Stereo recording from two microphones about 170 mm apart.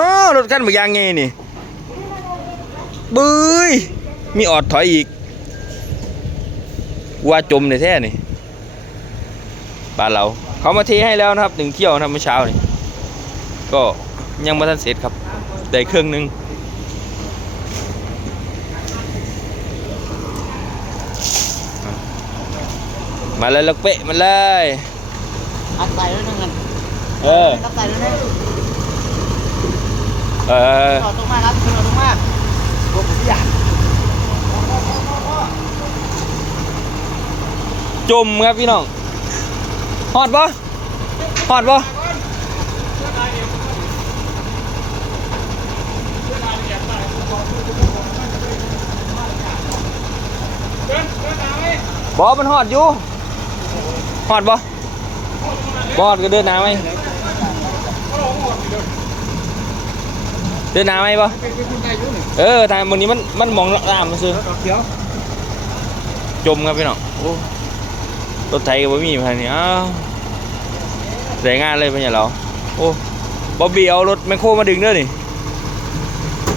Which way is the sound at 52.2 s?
20° left (ahead or behind).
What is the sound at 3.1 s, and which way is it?
Speech, 25° left (ahead or behind).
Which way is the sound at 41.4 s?
10° left (ahead or behind).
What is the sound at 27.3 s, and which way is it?
Speech, 35° left (ahead or behind).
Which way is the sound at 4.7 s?
20° left (ahead or behind).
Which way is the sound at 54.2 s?
15° left (ahead or behind).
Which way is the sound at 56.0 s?
25° left (ahead or behind).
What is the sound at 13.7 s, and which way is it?
Speech, centre (ahead or behind).